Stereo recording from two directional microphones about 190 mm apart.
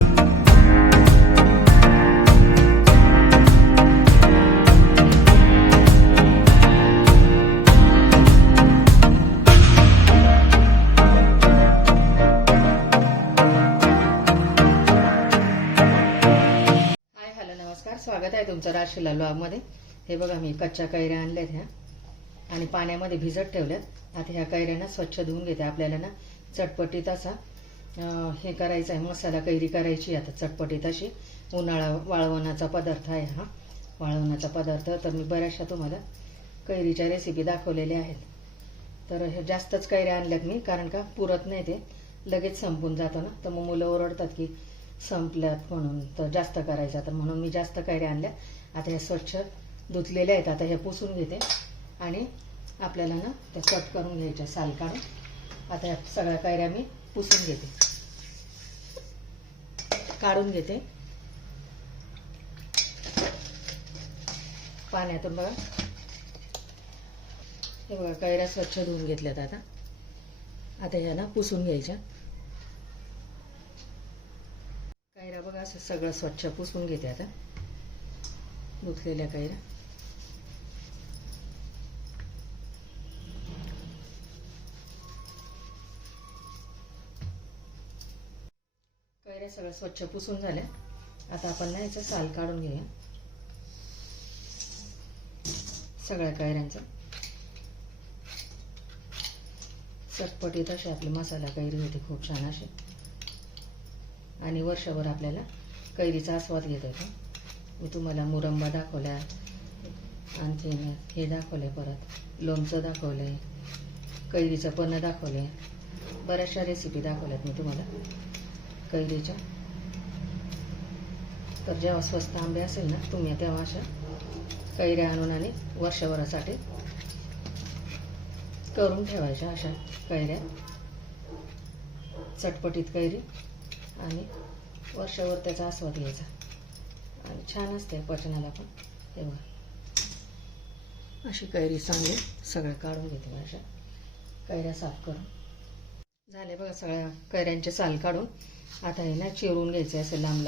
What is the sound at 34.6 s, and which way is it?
A woman's voice, 45° left (ahead or behind).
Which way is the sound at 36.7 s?
45° left (ahead or behind).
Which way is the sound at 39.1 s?
50° left (ahead or behind).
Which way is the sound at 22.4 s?
45° left (ahead or behind).